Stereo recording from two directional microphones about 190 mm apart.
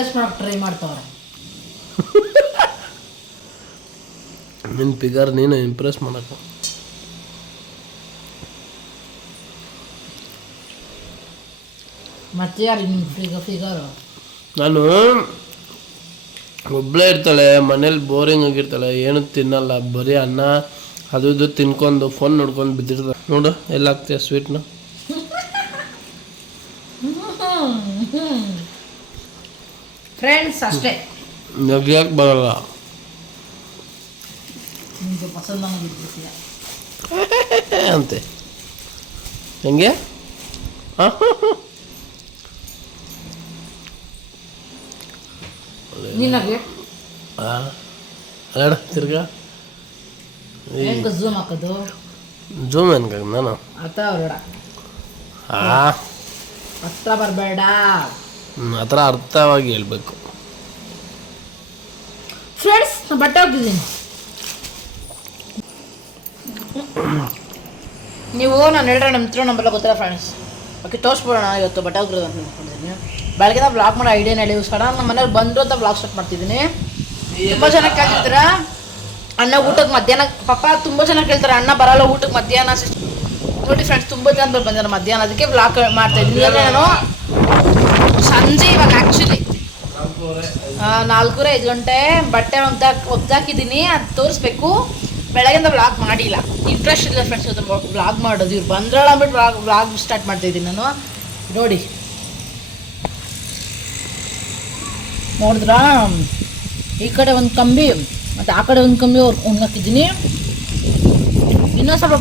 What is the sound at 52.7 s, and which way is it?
Speech, 10° right (ahead or behind).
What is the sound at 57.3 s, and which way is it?
Speech, 25° left (ahead or behind).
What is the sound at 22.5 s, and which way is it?
Speech, 40° right (ahead or behind).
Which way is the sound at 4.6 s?
50° right (ahead or behind).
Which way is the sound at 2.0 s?
55° right (ahead or behind).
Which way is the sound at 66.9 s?
Centre (ahead or behind).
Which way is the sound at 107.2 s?
35° right (ahead or behind).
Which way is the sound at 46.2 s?
15° left (ahead or behind).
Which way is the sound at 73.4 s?
5° left (ahead or behind).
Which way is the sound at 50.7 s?
30° right (ahead or behind).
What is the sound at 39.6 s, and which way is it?
Speech, 35° right (ahead or behind).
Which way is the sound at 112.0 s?
20° right (ahead or behind).